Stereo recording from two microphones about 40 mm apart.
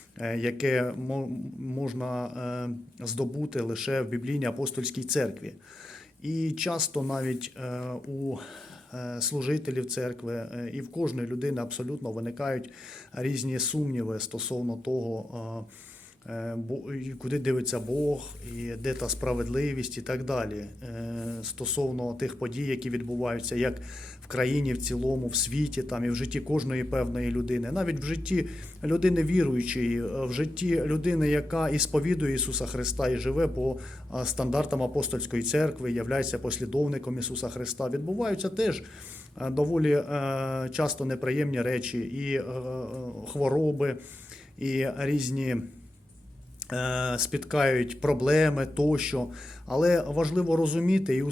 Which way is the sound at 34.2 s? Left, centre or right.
Centre.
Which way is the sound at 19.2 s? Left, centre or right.
Centre.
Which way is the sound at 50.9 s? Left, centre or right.
Centre.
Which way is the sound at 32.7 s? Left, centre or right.
Centre.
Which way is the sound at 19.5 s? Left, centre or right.
Centre.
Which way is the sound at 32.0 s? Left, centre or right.
Right.